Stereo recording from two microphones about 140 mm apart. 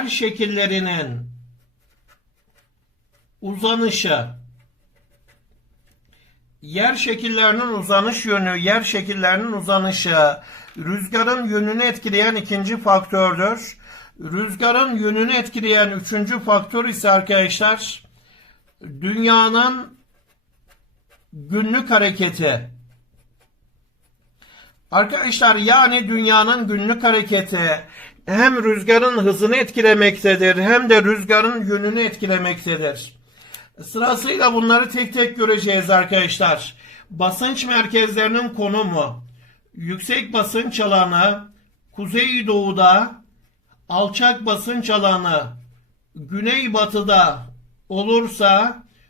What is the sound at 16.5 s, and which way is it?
Speech, 35° left (ahead or behind).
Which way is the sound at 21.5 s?
40° left (ahead or behind).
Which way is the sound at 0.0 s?
50° left (ahead or behind).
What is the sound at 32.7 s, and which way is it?
Speech, 35° left (ahead or behind).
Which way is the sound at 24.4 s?
35° left (ahead or behind).